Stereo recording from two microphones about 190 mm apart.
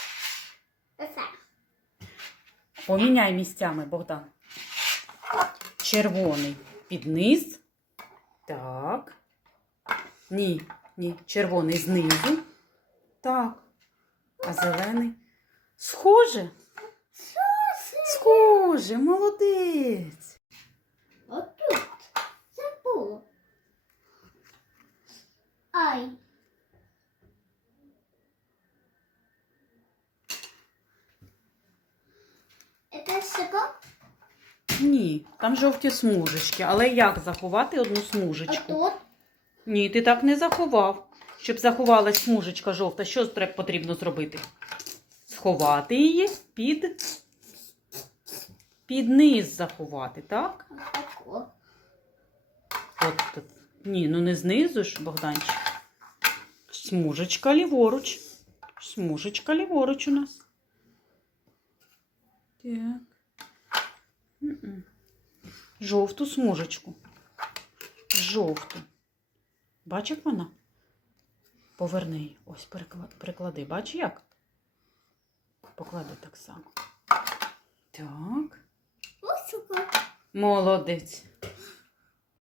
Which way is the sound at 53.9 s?
5° left (ahead or behind).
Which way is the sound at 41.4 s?
5° left (ahead or behind).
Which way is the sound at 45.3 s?
5° left (ahead or behind).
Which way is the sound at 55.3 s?
10° right (ahead or behind).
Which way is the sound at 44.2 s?
15° right (ahead or behind).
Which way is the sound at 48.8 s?
5° left (ahead or behind).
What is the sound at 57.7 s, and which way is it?
Speech, centre (ahead or behind).